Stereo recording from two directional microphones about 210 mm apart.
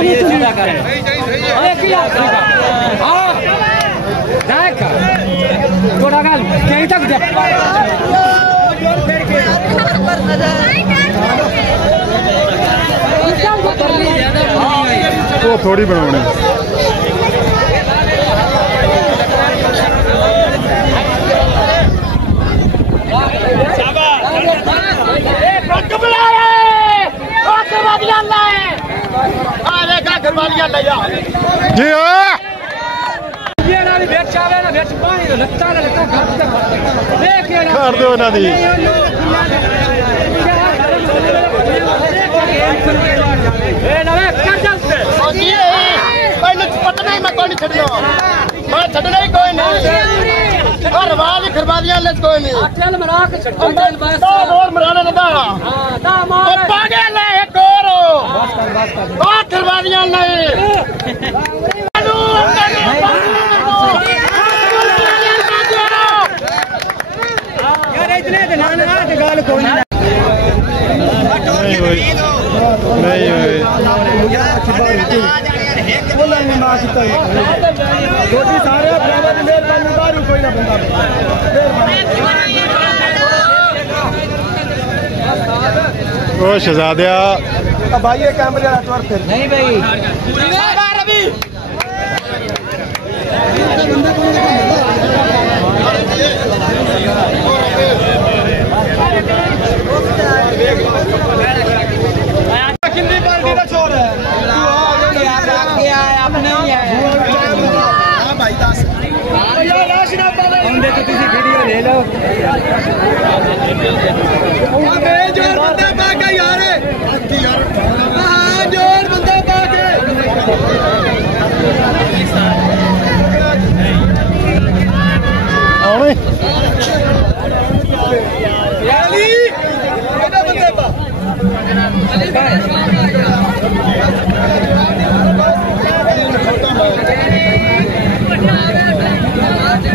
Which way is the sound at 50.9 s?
Centre (ahead or behind).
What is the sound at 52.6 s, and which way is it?
Speech, 20° right (ahead or behind).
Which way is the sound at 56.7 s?
5° right (ahead or behind).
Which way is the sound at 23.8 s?
35° right (ahead or behind).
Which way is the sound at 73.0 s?
Centre (ahead or behind).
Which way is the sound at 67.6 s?
45° left (ahead or behind).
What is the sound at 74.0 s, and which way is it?
Speech, 40° right (ahead or behind).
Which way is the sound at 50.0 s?
50° right (ahead or behind).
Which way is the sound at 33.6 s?
50° right (ahead or behind).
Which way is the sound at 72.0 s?
35° right (ahead or behind).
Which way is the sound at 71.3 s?
35° right (ahead or behind).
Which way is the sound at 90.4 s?
30° right (ahead or behind).